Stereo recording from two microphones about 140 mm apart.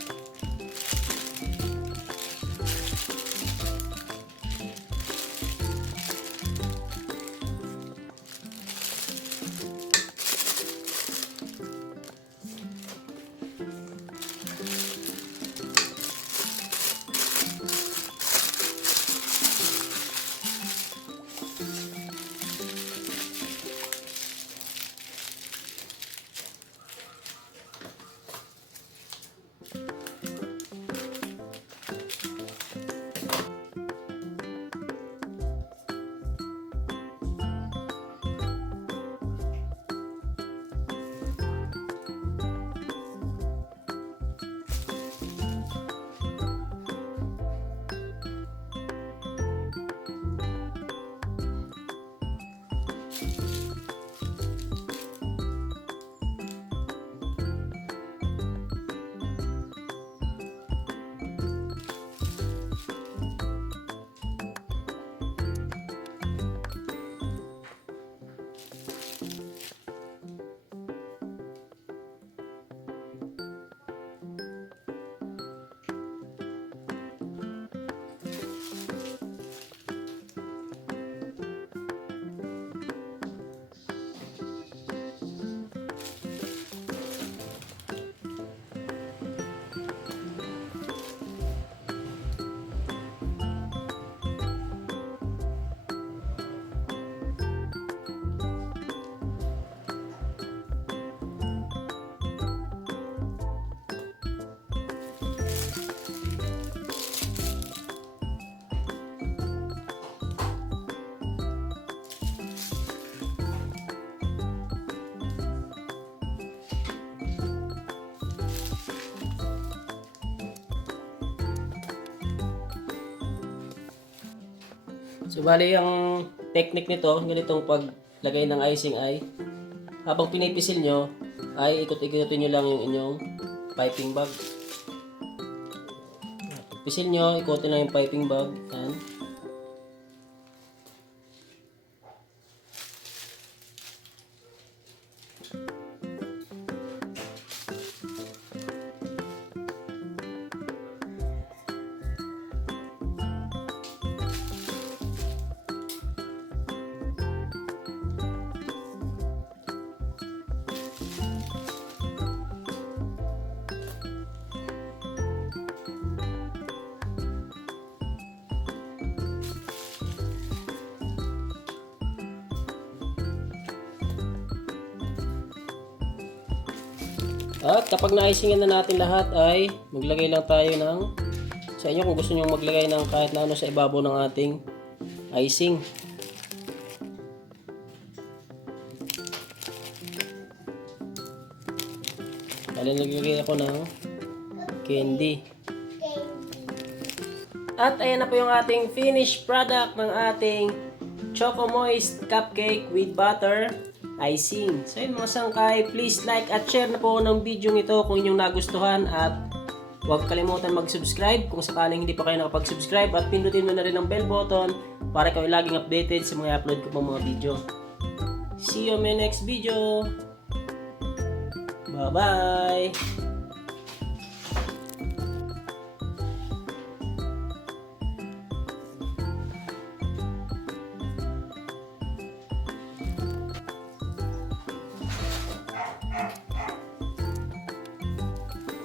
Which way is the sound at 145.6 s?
Centre (ahead or behind).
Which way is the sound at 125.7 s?
75° left (ahead or behind).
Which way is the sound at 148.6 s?
5° right (ahead or behind).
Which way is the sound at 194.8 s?
50° left (ahead or behind).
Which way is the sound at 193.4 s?
70° left (ahead or behind).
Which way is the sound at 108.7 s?
Centre (ahead or behind).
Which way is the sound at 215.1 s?
15° left (ahead or behind).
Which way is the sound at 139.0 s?
Centre (ahead or behind).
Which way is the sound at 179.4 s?
45° left (ahead or behind).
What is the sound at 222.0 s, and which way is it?
Speech, 15° left (ahead or behind).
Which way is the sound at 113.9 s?
Centre (ahead or behind).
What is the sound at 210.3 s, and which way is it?
Speech, 15° left (ahead or behind).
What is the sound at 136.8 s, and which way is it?
Speech, 40° left (ahead or behind).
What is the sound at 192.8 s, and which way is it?
Speech, 45° left (ahead or behind).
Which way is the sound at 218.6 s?
10° left (ahead or behind).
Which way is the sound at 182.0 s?
35° left (ahead or behind).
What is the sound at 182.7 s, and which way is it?
Speech, 50° left (ahead or behind).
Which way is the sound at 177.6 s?
35° left (ahead or behind).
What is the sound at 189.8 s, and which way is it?
Music, 65° left (ahead or behind).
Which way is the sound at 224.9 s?
Centre (ahead or behind).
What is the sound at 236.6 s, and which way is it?
Music, centre (ahead or behind).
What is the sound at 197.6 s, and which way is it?
Speech, 10° left (ahead or behind).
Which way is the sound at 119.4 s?
Centre (ahead or behind).